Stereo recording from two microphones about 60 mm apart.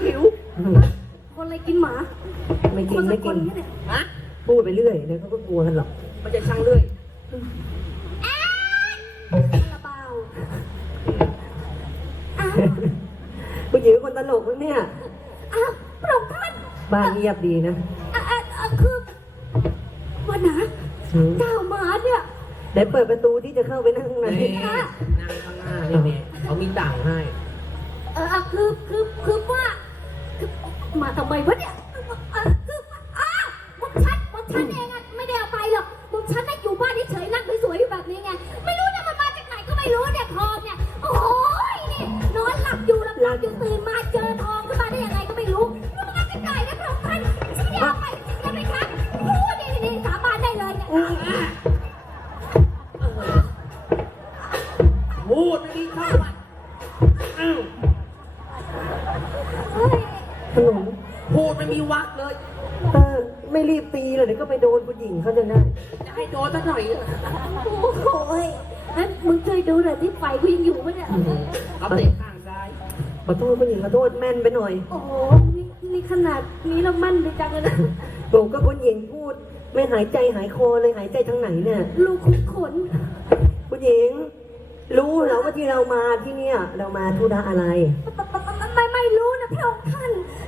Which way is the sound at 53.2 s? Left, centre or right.
Left.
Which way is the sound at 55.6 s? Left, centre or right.
Left.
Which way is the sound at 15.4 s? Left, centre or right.
Left.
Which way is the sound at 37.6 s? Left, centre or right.
Left.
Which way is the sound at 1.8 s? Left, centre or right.
Left.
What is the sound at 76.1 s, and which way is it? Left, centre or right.
A woman's voice, left.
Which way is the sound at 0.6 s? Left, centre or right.
Left.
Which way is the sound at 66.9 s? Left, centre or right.
Left.